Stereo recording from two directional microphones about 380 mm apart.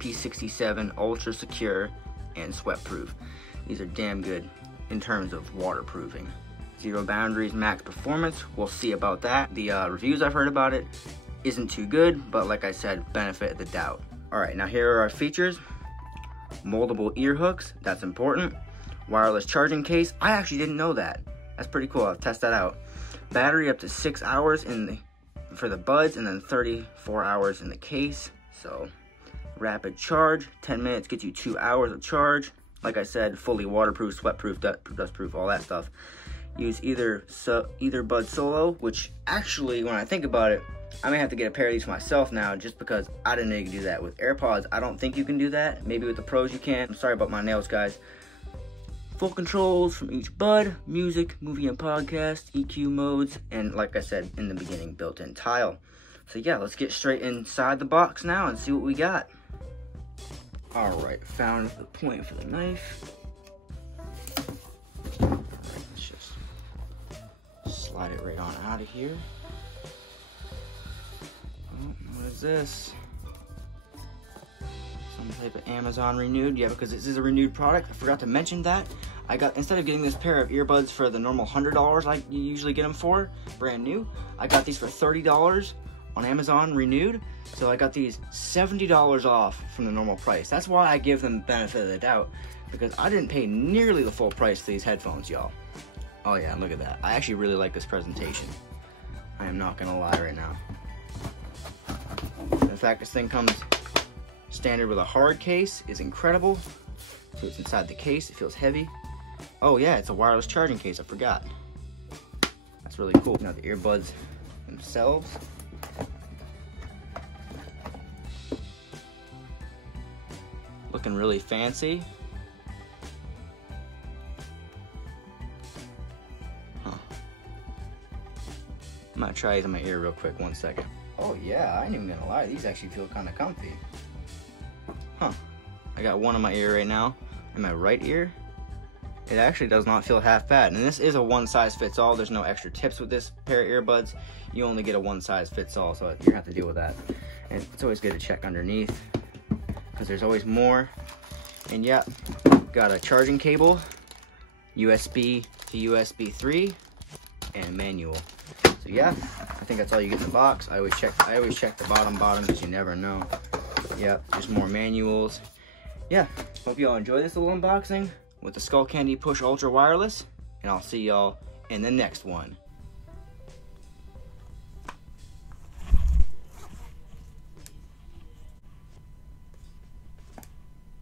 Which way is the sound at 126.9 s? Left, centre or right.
Centre.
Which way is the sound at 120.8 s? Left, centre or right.
Centre.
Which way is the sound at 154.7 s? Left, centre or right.
Right.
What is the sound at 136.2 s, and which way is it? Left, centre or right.
Speech, centre.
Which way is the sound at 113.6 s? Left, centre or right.
Right.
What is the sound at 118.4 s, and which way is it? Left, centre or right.
Music, centre.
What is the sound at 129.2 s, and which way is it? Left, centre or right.
Speech, centre.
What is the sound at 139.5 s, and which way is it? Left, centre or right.
Speech, right.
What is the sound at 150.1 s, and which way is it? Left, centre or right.
Speech, right.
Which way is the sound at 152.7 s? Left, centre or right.
Right.